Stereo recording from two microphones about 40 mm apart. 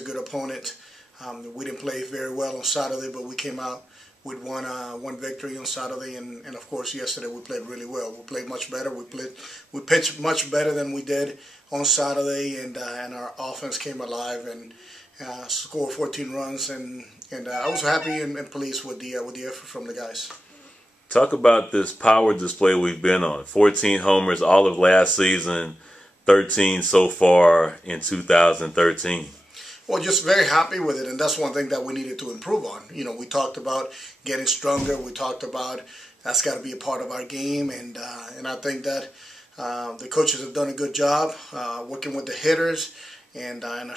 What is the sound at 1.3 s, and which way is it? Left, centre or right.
A man's voice, centre.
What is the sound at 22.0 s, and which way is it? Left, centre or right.
Speech, left.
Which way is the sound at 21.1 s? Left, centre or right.
Left.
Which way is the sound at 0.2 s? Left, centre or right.
Centre.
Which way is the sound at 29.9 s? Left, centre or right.
Centre.